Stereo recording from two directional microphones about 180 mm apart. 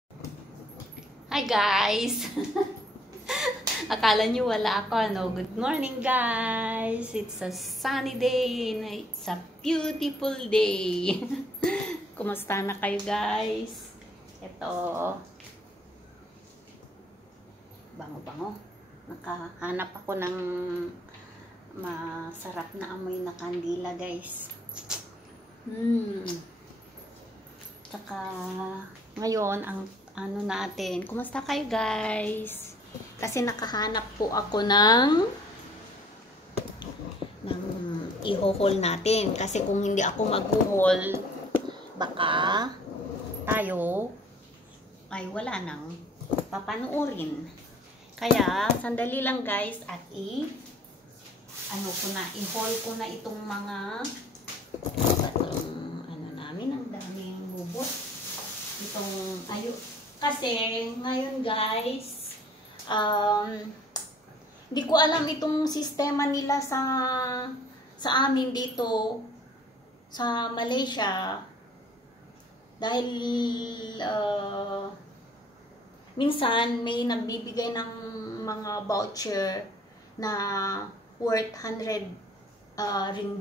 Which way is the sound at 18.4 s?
5° left (ahead or behind).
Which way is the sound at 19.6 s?
10° right (ahead or behind).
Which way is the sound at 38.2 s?
30° left (ahead or behind).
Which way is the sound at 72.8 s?
25° left (ahead or behind).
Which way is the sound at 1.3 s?
Centre (ahead or behind).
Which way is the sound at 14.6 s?
15° right (ahead or behind).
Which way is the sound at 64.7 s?
25° left (ahead or behind).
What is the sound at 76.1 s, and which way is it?
A woman's voice, 30° left (ahead or behind).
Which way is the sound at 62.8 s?
25° left (ahead or behind).